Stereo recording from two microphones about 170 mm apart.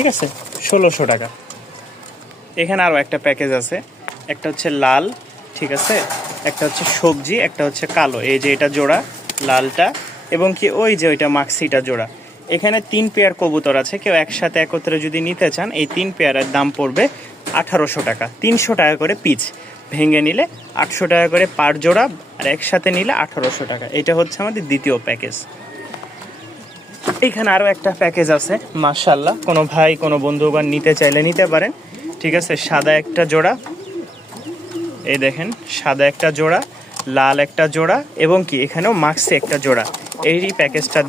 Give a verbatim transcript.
ঠিক আছে, ষোলোশো টাকা। এখানে আরও একটা প্যাকেজ আছে, একটা হচ্ছে লাল, ঠিক আছে, একটা হচ্ছে সবজি, একটা হচ্ছে কালো। এই যে এটা জোড়া লালটা, এবং কি ওই যে ওইটা মাক্সিটা জোড়া। এখানে তিন পেয়ার কবুতর আছে, কেউ একসাথে একত্রে যদি নিতে চান এই তিন পেয়ারের দাম পড়বে আঠারোশো টাকা, তিনশো টাকা করে পিচ। ভেঙে নিলে আটশো টাকা করে পার জোড়া, আর একসাথে নিলে আঠারোশো টাকা। এটা হচ্ছে আমাদের দ্বিতীয় প্যাকেজ। এখানে আরও একটা প্যাকেজ আছে মাশাআল্লাহ, কোনো ভাই কোনো বন্ধুবান নিতে চাইলে নিতে পারেন, ঠিক আছে। সাদা একটা জোড়া, এই দেখেন সাদা একটা জোড়া, লাল একটা জোড়া, এবং কি এখানেও মাক্সি একটা জোড়া। এই প্যাকেজটা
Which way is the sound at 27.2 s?
10° left (ahead or behind).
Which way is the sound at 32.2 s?
Centre (ahead or behind).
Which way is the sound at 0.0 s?
45° left (ahead or behind).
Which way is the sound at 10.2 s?
15° left (ahead or behind).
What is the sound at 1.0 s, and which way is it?
Speech, 30° left (ahead or behind).